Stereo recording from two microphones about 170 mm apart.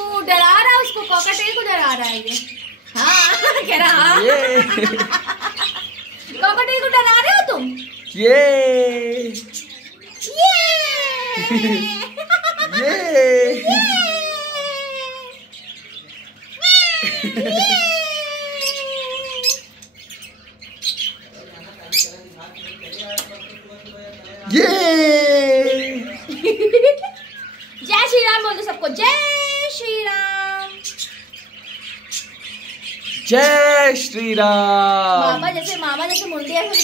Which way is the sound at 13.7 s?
10° right (ahead or behind).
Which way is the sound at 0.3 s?
55° right (ahead or behind).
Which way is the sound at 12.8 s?
Centre (ahead or behind).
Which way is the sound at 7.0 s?
30° right (ahead or behind).